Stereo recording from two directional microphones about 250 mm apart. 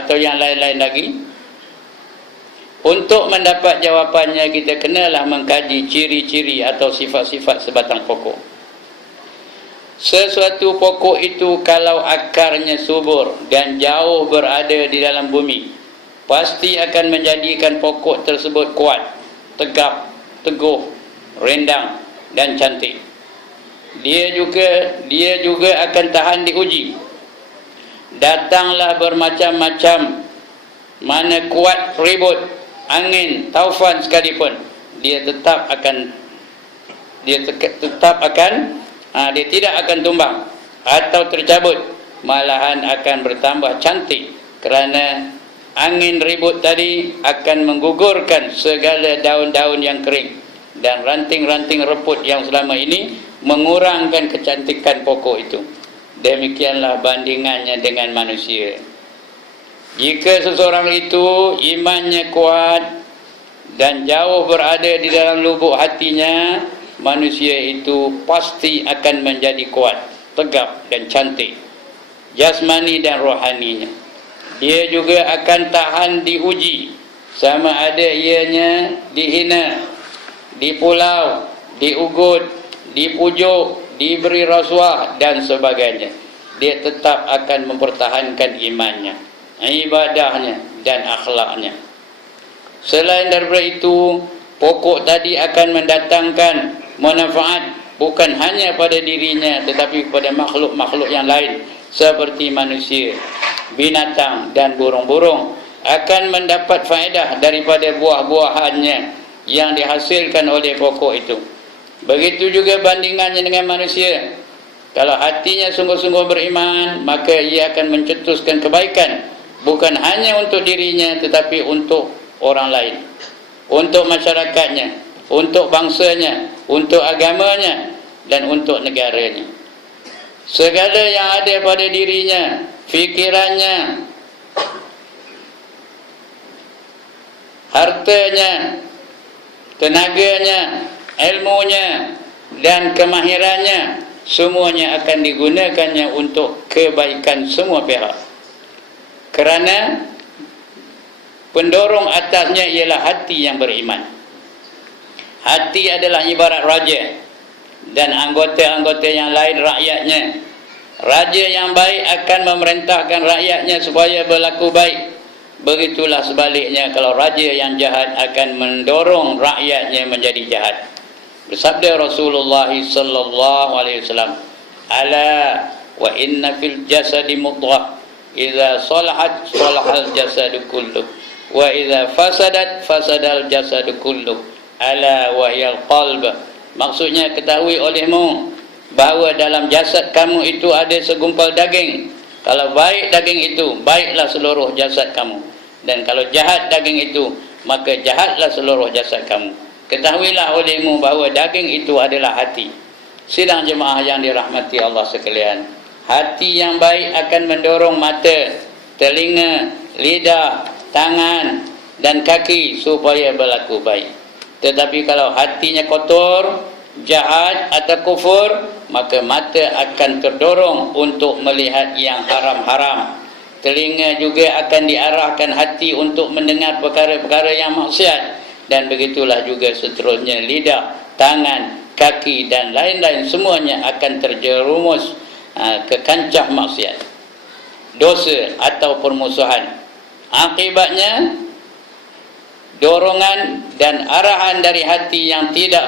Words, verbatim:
atau yang lain-lain lagi. Untuk mendapat jawapannya, kita kenalah mengkaji ciri-ciri atau sifat-sifat sebatang pokok. Sesuatu pokok itu kalau akarnya subur dan jauh berada di dalam bumi, pasti akan menjadikan pokok tersebut kuat, tegap, teguh, rendang dan cantik. Dia juga dia juga akan tahan diuji. Datanglah bermacam-macam, mana kuat ribut, angin, taufan sekalipun, dia tetap akan dia tetap akan ha, dia tidak akan tumbang atau tercabut, malahan akan bertambah cantik, kerana angin ribut tadi akan menggugurkan segala daun-daun yang kering dan ranting-ranting reput yang selama ini mengurangkan kecantikan pokok itu. Demikianlah bandingannya dengan manusia. Jika seseorang itu imannya kuat dan jauh berada di dalam lubuk hatinya, manusia itu pasti akan menjadi kuat, tegap dan cantik, jasmani dan rohaninya. Dia juga akan tahan diuji, sama ada ianya dihina, dipulau, diugut, dipujuk, diberi rasuah dan sebagainya. Dia tetap akan mempertahankan imannya, ibadahnya dan akhlaknya. Selain daripada itu, pokok tadi akan mendatangkan manfaat bukan hanya pada dirinya tetapi kepada makhluk-makhluk yang lain seperti manusia, binatang dan burung-burung. Akan mendapat faedah daripada buah-buahannya yang dihasilkan oleh pokok itu. Begitu juga bandingannya dengan manusia. Kalau hatinya sungguh-sungguh beriman, maka ia akan mencetuskan kebaikan, bukan hanya untuk dirinya tetapi untuk orang lain, untuk masyarakatnya, untuk bangsanya, untuk agamanya dan untuk negaranya. Segala yang ada pada dirinya, fikirannya, hartanya, tenaganya, ilmunya dan kemahirannya, semuanya akan digunakannya untuk kebaikan semua pihak. Kerana pendorong atasnya ialah hati yang beriman. Hati adalah ibarat raja dan anggota-anggota yang lain rakyatnya. Raja yang baik akan memerintahkan rakyatnya supaya berlaku baik. Begitulah sebaliknya kalau raja yang jahat akan mendorong rakyatnya menjadi jahat. Bersabda Rasulullah sallallahu alaihi wasallam, "Ala wa inna fil jasadi mudghah, idza salahat salahal jasadu kulluh, wa idza fasadat fasadal jasadu kulluh, ala wa hiyal qalb." Maksudnya, ketahui olehmu bahawa dalam jasad kamu itu ada segumpal daging. Kalau baik daging itu, baiklah seluruh jasad kamu. Dan kalau jahat daging itu, maka jahatlah seluruh jasad kamu. Ketahuilah olehmu bahawa daging itu adalah hati. Sidang jemaah yang dirahmati Allah sekalian, hati yang baik akan mendorong mata, telinga, lidah, tangan dan kaki supaya berlaku baik. Tetapi kalau hatinya kotor, jahat atau kufur, maka mata akan terdorong untuk melihat yang haram-haram. Telinga juga akan diarahkan hati untuk mendengar perkara-perkara yang maksiat. Dan begitulah juga seterusnya lidah, tangan, kaki dan lain-lain, semuanya akan terjerumus ha, ke kancah maksiat, dosa atau permusuhan. Akibatnya dorongan dan arahan dari hati yang tidak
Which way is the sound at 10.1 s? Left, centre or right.
Left.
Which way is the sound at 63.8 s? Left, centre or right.
Centre.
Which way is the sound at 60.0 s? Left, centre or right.
Centre.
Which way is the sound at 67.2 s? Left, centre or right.
Centre.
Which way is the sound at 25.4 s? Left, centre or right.
Centre.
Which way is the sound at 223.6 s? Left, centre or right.
Left.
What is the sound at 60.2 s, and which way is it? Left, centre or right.
A man's voice, centre.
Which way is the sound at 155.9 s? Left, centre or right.
Left.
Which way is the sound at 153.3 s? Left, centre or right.
Centre.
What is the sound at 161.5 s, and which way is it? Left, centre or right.
A man's voice, left.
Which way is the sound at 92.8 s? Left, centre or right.
Centre.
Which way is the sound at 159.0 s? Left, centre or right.
Left.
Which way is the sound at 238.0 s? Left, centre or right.
Left.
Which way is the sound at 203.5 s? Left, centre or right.
Centre.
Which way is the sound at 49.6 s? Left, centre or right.
Centre.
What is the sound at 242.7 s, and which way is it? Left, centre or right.
A man's voice, left.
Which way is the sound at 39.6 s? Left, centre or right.
Centre.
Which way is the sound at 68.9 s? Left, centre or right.
Left.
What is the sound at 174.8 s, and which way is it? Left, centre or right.
A man's voice, left.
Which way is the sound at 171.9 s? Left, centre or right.
Left.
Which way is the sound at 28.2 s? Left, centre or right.
Centre.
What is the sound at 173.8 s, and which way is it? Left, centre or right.
A man's voice, centre.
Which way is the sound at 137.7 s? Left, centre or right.
Centre.